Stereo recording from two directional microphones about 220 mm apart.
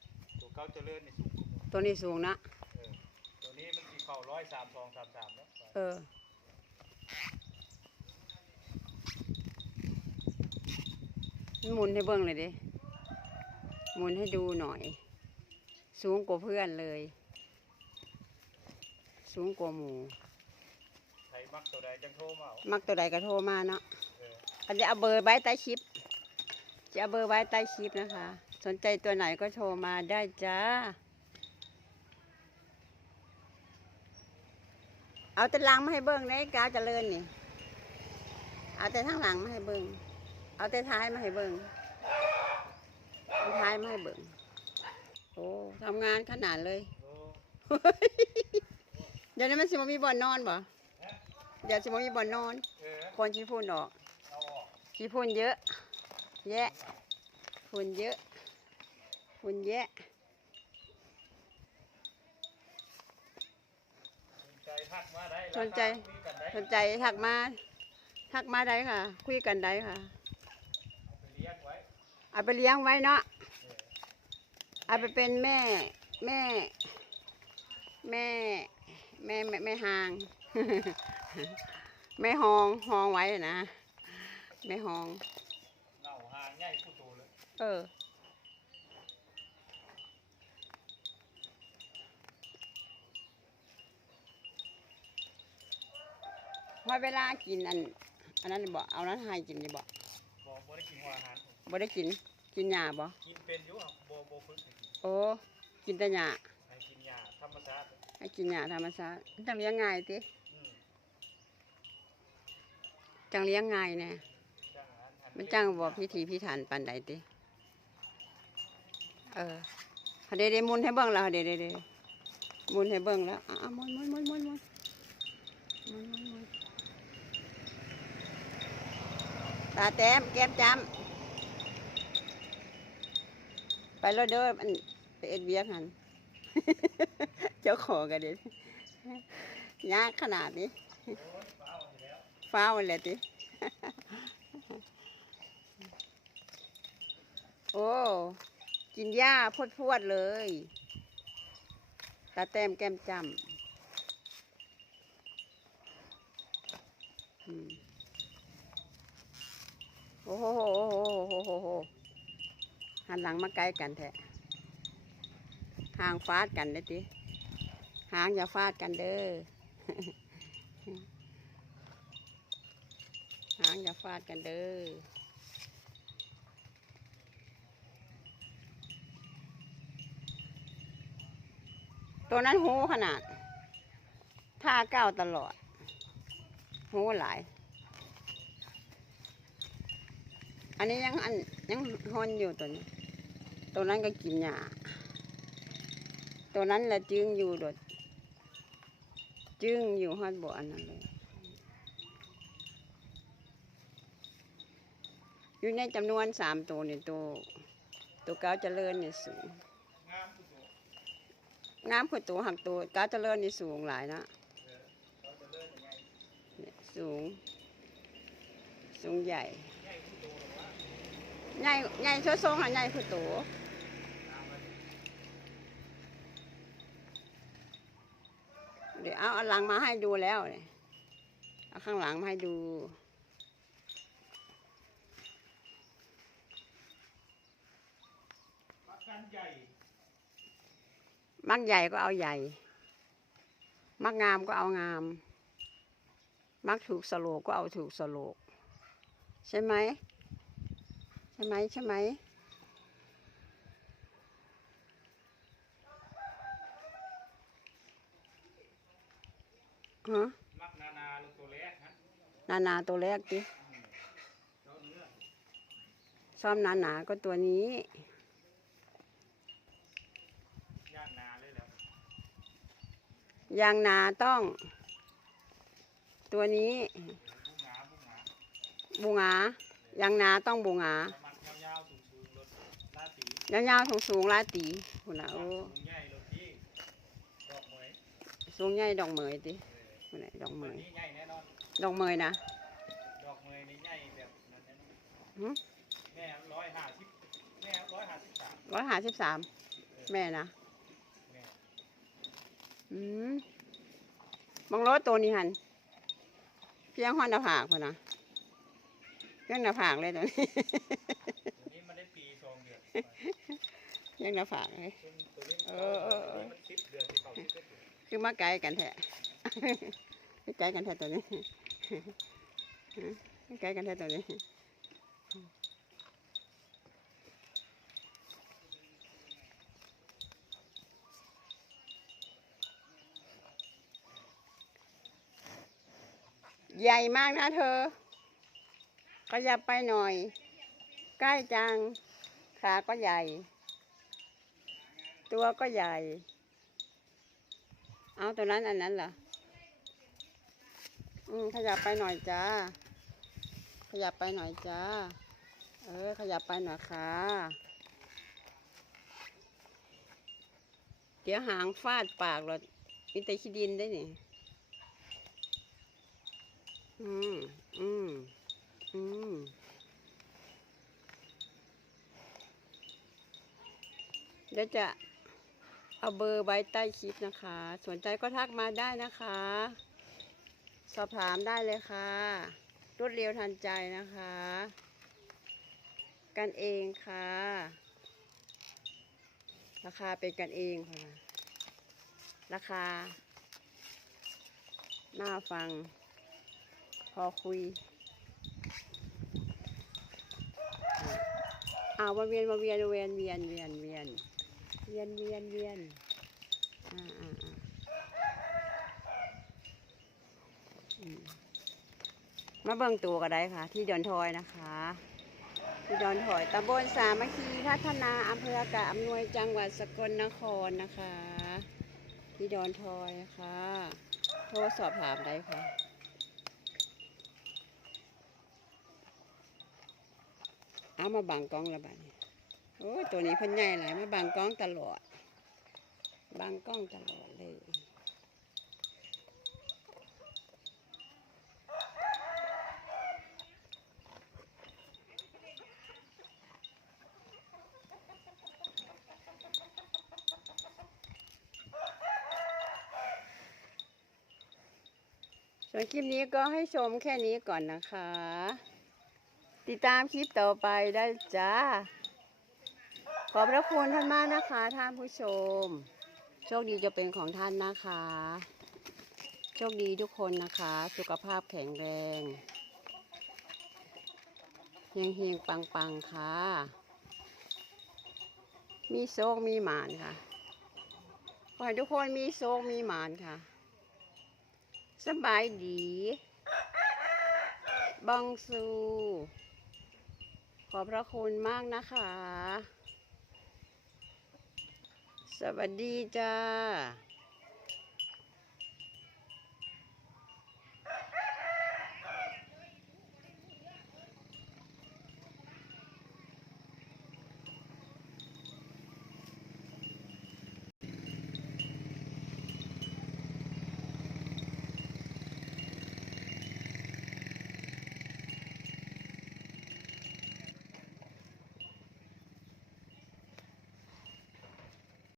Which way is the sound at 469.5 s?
25° right (ahead or behind).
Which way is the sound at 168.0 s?
10° right (ahead or behind).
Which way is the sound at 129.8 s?
10° left (ahead or behind).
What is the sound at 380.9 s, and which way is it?
Speech, 15° left (ahead or behind).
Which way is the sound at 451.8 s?
25° left (ahead or behind).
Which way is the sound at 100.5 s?
5° right (ahead or behind).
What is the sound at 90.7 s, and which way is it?
Wind chime, 5° right (ahead or behind).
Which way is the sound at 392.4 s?
5° left (ahead or behind).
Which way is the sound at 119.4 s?
5° left (ahead or behind).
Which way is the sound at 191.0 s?
Centre (ahead or behind).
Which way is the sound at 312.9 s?
Centre (ahead or behind).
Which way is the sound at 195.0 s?
20° left (ahead or behind).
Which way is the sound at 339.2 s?
10° left (ahead or behind).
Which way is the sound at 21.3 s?
20° left (ahead or behind).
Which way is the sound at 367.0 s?
5° left (ahead or behind).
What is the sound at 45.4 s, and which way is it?
Speech, 25° left (ahead or behind).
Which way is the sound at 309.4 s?
Centre (ahead or behind).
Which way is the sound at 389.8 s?
15° left (ahead or behind).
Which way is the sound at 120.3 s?
5° left (ahead or behind).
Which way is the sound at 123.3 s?
25° left (ahead or behind).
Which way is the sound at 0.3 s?
10° right (ahead or behind).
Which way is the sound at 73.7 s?
10° right (ahead or behind).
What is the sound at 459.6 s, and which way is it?
Speech, 10° right (ahead or behind).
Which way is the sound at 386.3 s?
10° left (ahead or behind).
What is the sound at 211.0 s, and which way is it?
Goat, 5° right (ahead or behind).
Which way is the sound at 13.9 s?
10° left (ahead or behind).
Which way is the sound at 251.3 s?
Centre (ahead or behind).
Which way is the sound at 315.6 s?
35° left (ahead or behind).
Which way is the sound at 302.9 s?
Centre (ahead or behind).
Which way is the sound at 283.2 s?
Centre (ahead or behind).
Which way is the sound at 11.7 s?
5° left (ahead or behind).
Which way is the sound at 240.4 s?
50° right (ahead or behind).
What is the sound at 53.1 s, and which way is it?
Speech, 10° left (ahead or behind).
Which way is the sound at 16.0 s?
5° left (ahead or behind).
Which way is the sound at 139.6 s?
15° left (ahead or behind).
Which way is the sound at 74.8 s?
10° right (ahead or behind).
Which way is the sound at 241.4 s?
5° left (ahead or behind).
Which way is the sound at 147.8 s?
5° left (ahead or behind).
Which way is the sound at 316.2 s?
15° left (ahead or behind).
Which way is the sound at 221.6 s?
5° left (ahead or behind).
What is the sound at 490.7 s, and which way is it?
Wind chime, 5° left (ahead or behind).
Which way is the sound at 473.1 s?
50° left (ahead or behind).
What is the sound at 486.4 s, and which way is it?
Chicken, 50° left (ahead or behind).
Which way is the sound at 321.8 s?
5° right (ahead or behind).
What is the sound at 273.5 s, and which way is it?
Speech, 10° left (ahead or behind).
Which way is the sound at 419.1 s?
30° left (ahead or behind).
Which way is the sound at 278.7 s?
Centre (ahead or behind).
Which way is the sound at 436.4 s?
25° left (ahead or behind).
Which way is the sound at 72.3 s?
10° right (ahead or behind).